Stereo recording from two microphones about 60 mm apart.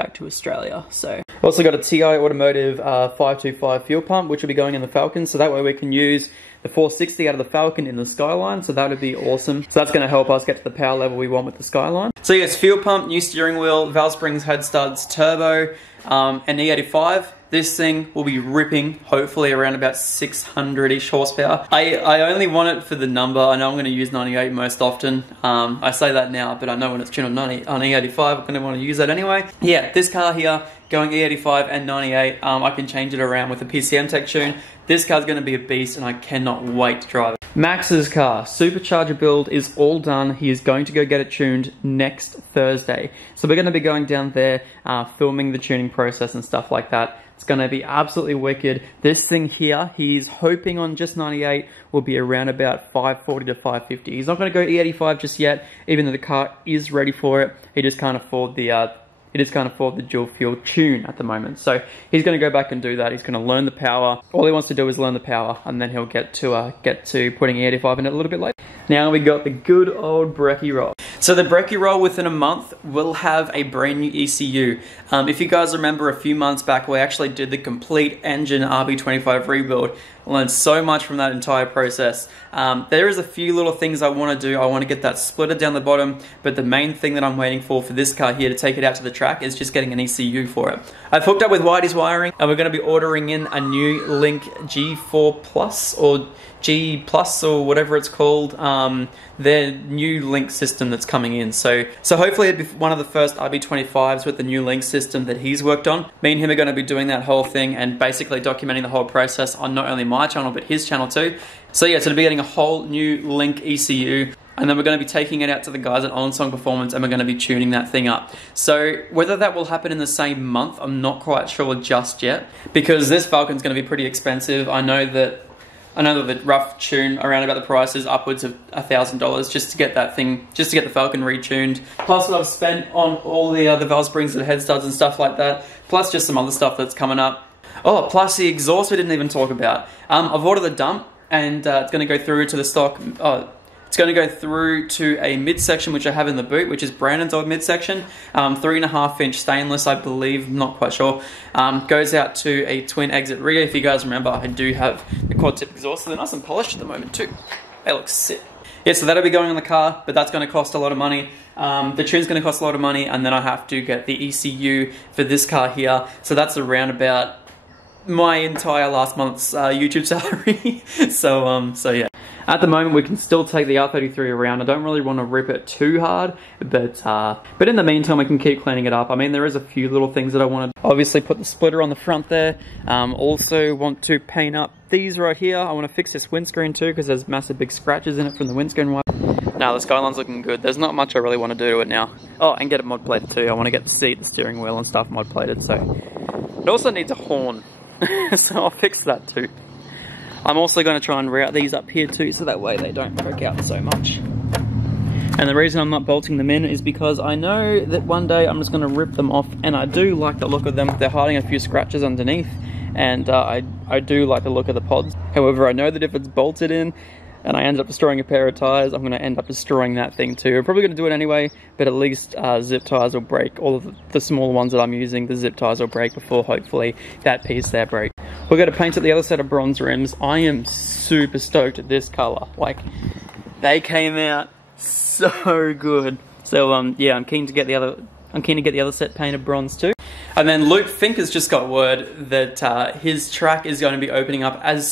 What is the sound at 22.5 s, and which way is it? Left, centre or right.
Speech, centre.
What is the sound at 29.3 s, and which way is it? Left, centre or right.
Speech, centre.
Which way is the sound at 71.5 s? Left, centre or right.
Centre.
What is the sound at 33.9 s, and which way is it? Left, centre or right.
Speech, right.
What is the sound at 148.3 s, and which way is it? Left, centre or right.
Speech, centre.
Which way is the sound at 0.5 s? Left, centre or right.
Right.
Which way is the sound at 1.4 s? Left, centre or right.
Left.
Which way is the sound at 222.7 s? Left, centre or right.
Left.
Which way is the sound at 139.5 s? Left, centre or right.
Centre.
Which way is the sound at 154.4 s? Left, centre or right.
Right.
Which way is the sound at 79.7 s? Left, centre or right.
Centre.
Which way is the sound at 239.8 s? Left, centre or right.
Centre.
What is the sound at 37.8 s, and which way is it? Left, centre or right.
Speech, left.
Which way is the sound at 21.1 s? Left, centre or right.
Centre.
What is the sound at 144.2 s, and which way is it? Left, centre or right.
Speech, centre.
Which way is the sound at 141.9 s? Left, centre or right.
Centre.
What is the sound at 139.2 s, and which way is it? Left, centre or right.
Speech, left.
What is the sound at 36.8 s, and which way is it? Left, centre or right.
Speech, centre.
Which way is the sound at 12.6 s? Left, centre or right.
Centre.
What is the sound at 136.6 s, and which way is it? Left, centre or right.
Speech, centre.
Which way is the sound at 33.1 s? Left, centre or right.
Centre.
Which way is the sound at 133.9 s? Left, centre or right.
Centre.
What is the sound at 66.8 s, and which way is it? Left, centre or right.
Speech, left.